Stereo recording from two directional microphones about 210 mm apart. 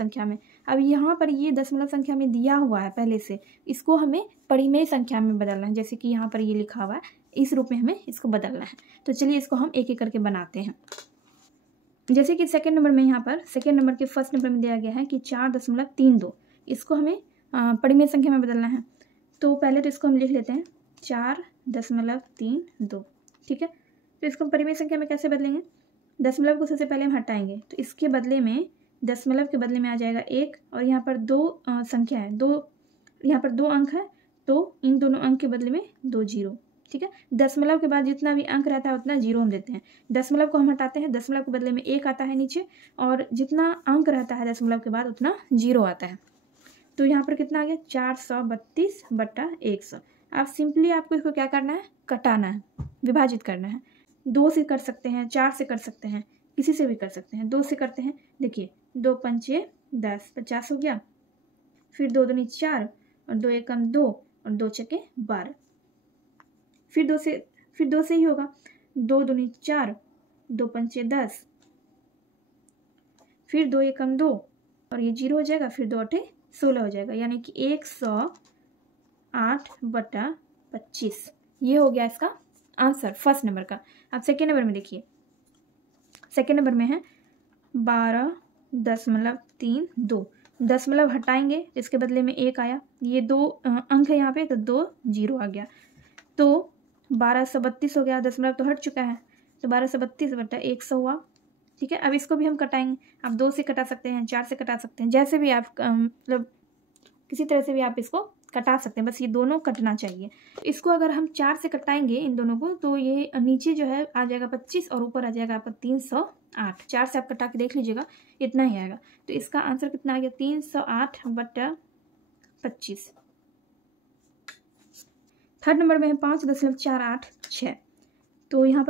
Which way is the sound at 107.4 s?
30° right (ahead or behind).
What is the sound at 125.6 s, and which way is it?
Speech, 50° right (ahead or behind).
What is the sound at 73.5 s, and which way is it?
A woman's voice, 50° right (ahead or behind).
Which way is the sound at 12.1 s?
50° right (ahead or behind).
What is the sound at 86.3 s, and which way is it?
Speech, 50° right (ahead or behind).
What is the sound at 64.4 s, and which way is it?
A woman's voice, 50° right (ahead or behind).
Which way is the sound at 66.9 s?
45° right (ahead or behind).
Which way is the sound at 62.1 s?
50° right (ahead or behind).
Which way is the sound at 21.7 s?
50° right (ahead or behind).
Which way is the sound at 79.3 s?
50° right (ahead or behind).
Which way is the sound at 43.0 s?
50° right (ahead or behind).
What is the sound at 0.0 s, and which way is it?
A woman's voice, 45° right (ahead or behind).